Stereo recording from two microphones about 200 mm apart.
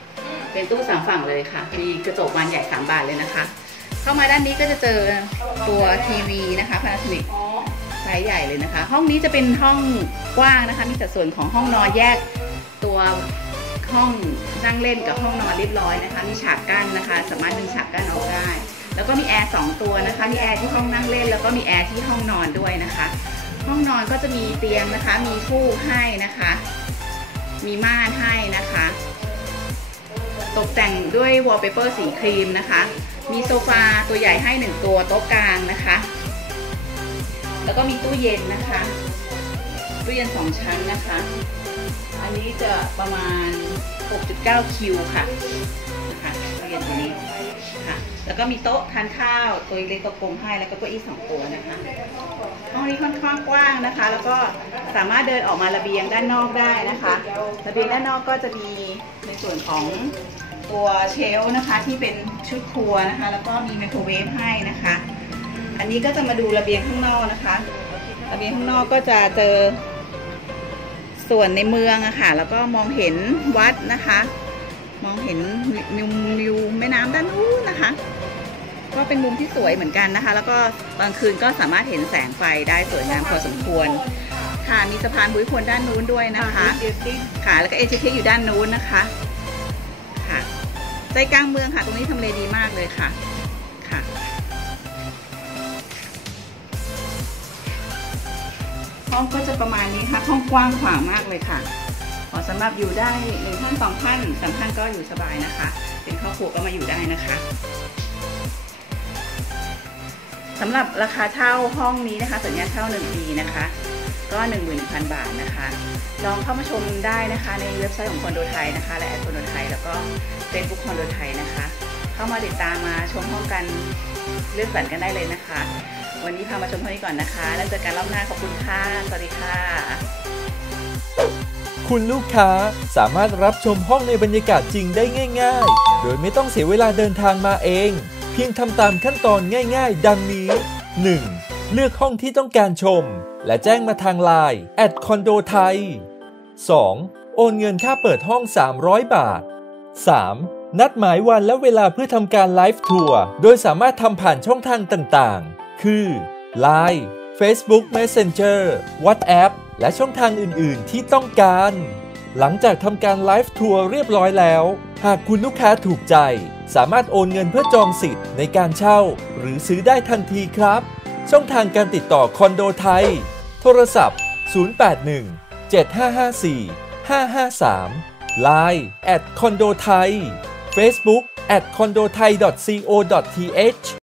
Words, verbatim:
เป็นตู้สามฝั่งเลยค่ะมีกระจกบานใหญ่สามบานเลยนะคะเข้ามาด้านนี้ก็จะเจอตัวทีวีนะคะ Panasonic ไซส์ใหญ่เลยนะคะห้องนี้จะเป็นห้องกว้างนะคะมีสัดส่วนของห้องนอนแยกตัวห้องนั่งเล่นกับห้องนอนเรียบร้อยนะคะมีฉากกั้นนะคะสามารถดึงฉากกั้นออกได้แล้วก็มีแอร์สองตัวนะคะมีแอร์ที่ห้องนั่งเล่นแล้วก็มีแอร์ที่ห้องนอนด้วยนะคะห้องนอนก็จะมีเตียงนะคะมีฟูกให้นะคะมีม่านให้นะคะตกแต่งด้วยวอลเปเปอร์สีครีมนะคะมีโซฟาตัวใหญ่ให้หนึ่งตัวโต๊ะกลางนะคะแล้วก็มีตู้เย็นนะคะตู้เย็นสองชั้นนะคะอันนี้จะประมาณ หกจุดเก้า คิวค่ะนะคะตู้เย็นตัวนี้ค่ะแล้วก็มีโต๊ะทานข้าวตัวเล็กกลมให้แล้วก็เก้าอี้สองตัวนะคะห้องนี้ค่อนข้างกว้างนะคะแล้วก็สามารถเดินออกมาระเบียงด้านนอกได้นะคะระเบียงด้านนอกก็จะมีในส่วนของตัวเชลฟ์นะคะที่เป็นชุดครัวนะคะแล้วก็มีไมโครเวฟให้นะคะอันนี้ก็จะมาดูระเบียงข้างนอกนะคะระเบียงข้างนอกก็จะเจอส่วนในเมืองอะค่ะแล้วก็มองเห็นวัดนะคะมองเห็นวิววิวแม่น้ำด้านนู้นนะคะก็เป็นมุมที่สวยเหมือนกันนะคะแล้วก็กลางคืนก็สามารถเห็นแสงไฟได้สวยงามพอสมควรค่ะมีสะพานภูมิพลด้านนู้นด้วยนะคะค่ะแล้วก็เอเจทีอยู่ด้านนู้นนะคะค่ะใจกลางเมืองค่ะตรงนี้ทำเลดีมากเลยค่ะค่ะห้องก็จะประมาณนี้ค่ะห้องกว้างขวางมากเลยค่ะขอสำหรับอยู่ได้หนึ่งท่านสองท่านสามท่านก็อยู่สบายนะคะเป็นครอบครัวก็มาอยู่ได้นะคะสำหรับราคาเช่าห้องนี้นะคะสัญญาเช่าหนึ่งปีนะคะก็ หนึ่งหมื่นหนึ่งพัน บาทนะคะลองเข้ามาชมได้นะคะในเว็บไซต์ของคอนโดไทยนะคะและแอปคอนโดไทยแล้วก็เฟซบุ๊กคอนโดไทยนะคะเข้ามาติดตามมาชมห้องกันเลือกสรรกันได้เลยนะคะวันนี้พามาชมเท่านี้ก่อนนะคะแล้วเจอกันรอบหน้าขอบคุณค่ะสวัสดีค่ะคุณลูกค้าสามารถรับชมห้องในบรรยากาศจริงได้ง่ายๆโดยไม่ต้องเสียเวลาเดินทางมาเองเพียงทำตามขั้นตอนง่ายๆดังนี้ หนึ่ง เลือกห้องที่ต้องการชมและแจ้งมาทางไลน์ แอท คอนโดไทย สอง โอนเงินค่าเปิดห้องสามร้อยบาท สาม นัดหมายวันและเวลาเพื่อทำการไลฟ์ทัวร์โดยสามารถทำผ่านช่องทางต่างๆคือ ไลน์ Facebook Messenger WhatsApp และช่องทางอื่นๆที่ต้องการหลังจากทำการไลฟ์ทัวร์เรียบร้อยแล้วหากคุณลูกค้าถูกใจสามารถโอนเงินเพื่อจองสิทธิ์ในการเช่าหรือซื้อได้ทันทีครับช่องทางการติดต่อคอนโดไทยโทรศัพท์ศูนย์ แปด หนึ่ง เจ็ด ห้า ห้า สี่ ห้า ห้า สาม ไลน์ แอท คอนโดไทย Facebook แอท คอนโดไทย ดอท ซี โอ ดอท ที เอช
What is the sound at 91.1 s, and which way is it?
Speech, 55° left (ahead or behind).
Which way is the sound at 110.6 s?
Centre (ahead or behind).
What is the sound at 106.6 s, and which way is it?
Speech, 40° left (ahead or behind).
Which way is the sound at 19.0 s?
55° left (ahead or behind).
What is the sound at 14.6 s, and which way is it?
Speech, 55° left (ahead or behind).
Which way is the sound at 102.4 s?
15° left (ahead or behind).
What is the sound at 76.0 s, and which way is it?
A woman's voice, 50° left (ahead or behind).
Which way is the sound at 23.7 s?
55° left (ahead or behind).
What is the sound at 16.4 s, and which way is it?
Speech, 55° left (ahead or behind).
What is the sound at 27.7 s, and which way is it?
Speech, 55° left (ahead or behind).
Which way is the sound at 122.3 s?
Centre (ahead or behind).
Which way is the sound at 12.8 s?
55° left (ahead or behind).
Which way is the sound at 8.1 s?
45° left (ahead or behind).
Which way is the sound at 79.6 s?
55° left (ahead or behind).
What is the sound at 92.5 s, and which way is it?
Music, 55° left (ahead or behind).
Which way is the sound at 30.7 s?
55° left (ahead or behind).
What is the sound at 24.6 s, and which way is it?
A woman's voice, 55° left (ahead or behind).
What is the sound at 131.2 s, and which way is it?
Speech, centre (ahead or behind).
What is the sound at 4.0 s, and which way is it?
Speech, 50° left (ahead or behind).